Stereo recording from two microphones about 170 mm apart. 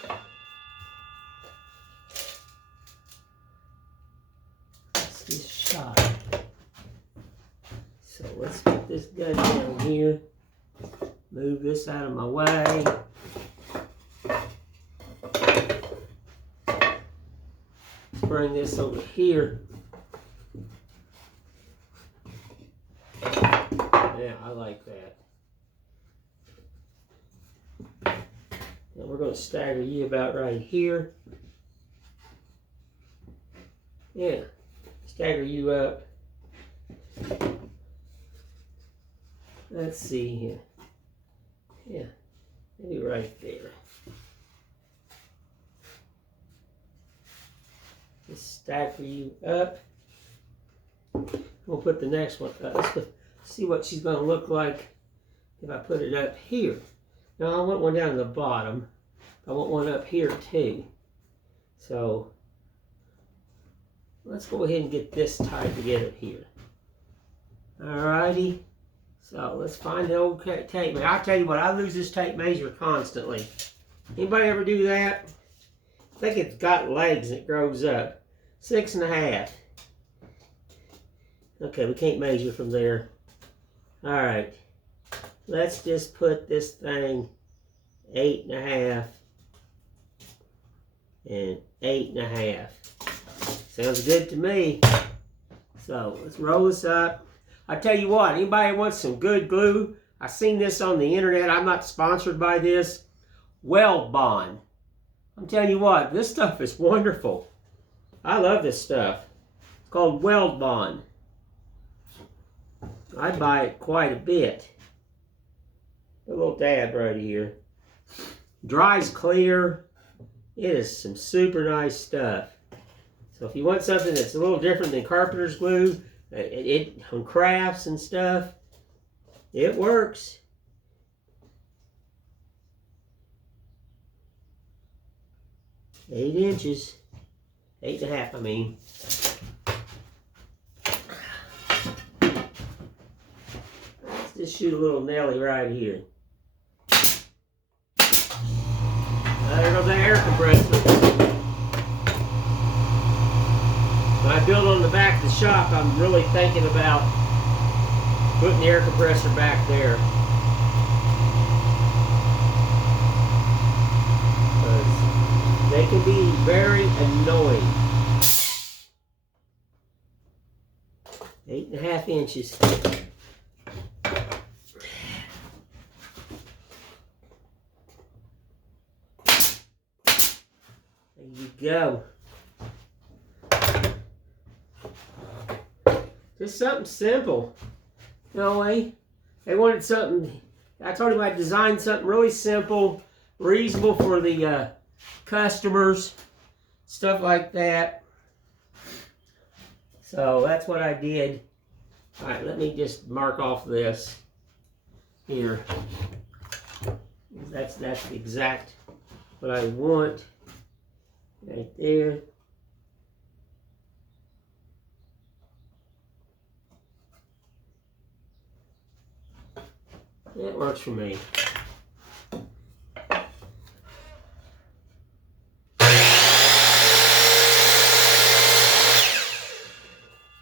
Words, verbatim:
That's this shot. So let's get this gun down here. Move this out of my way. Let's bring this over here. Yeah, I like that. And we're going to stagger you about right here. Yeah, stagger you up. Let's see here. Yeah, maybe right there. Just stagger you up. We'll put the next one up. Let's put, see what she's going to look like if I put it up here. Now I want one down at the bottom. I want one up here too. So let's go ahead and get this tied together here. Alrighty. So let's find the old tape measure. I'll tell you what, I lose this tape measure constantly. Anybody ever do that? I think it's got legs and it grows up. Six and a half. Okay, we can't measure from there. Alright. Let's just put this thing eight and a half and eight and a half. Sounds good to me. So let's roll this up. I tell you what, anybody wants some good glue? I seen this on the internet. I'm not sponsored by this. Weld Bond. I'm telling you what, this stuff is wonderful. I love this stuff. It's called Weld Bond. I buy it quite a bit. A little dab right here. Dries clear. It is some super nice stuff. So if you want something that's a little different than carpenter's glue, it, it on crafts and stuff, it works. Eight inches. Eight and a half, I mean. Let's just shoot a little Nelly right here. There goes the air compressor. When I build on the back of the shop, I'm really thinking about putting the air compressor back there. They can be very annoying. Eight and a half inches. There you go. Just something simple. No way. They wanted something. I told him I'd design something really simple, reasonable for the uh, customers, stuff like that. So that's what I did. All right, let me just mark off this here. That's that's exact what I want right there. That works for me.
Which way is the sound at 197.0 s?
30° right (ahead or behind).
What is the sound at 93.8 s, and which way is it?
Speech, 5° left (ahead or behind).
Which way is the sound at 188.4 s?
10° left (ahead or behind).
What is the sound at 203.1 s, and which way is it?
Speech, 5° left (ahead or behind).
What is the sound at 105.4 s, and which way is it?
Speech, 15° left (ahead or behind).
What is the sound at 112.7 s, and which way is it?
Speech, 15° left (ahead or behind).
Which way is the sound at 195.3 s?
15° right (ahead or behind).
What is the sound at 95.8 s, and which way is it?
Speech, 15° left (ahead or behind).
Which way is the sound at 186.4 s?
Centre (ahead or behind).